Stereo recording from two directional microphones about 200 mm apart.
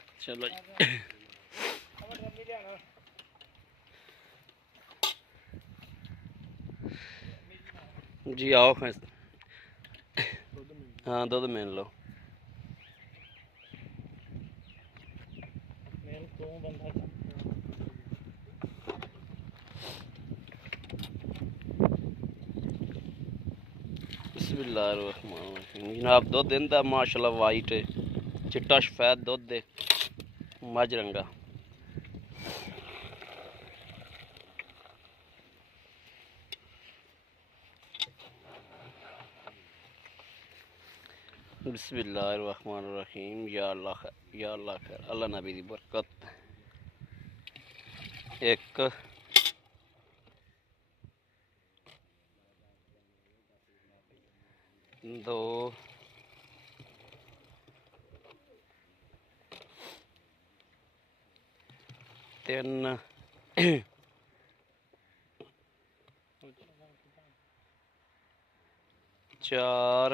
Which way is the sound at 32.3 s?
10° right (ahead or behind).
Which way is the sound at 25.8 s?
Centre (ahead or behind).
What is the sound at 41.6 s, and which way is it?
Speech, 10° right (ahead or behind).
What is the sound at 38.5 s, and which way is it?
Printer, 5° left (ahead or behind).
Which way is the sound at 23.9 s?
5° right (ahead or behind).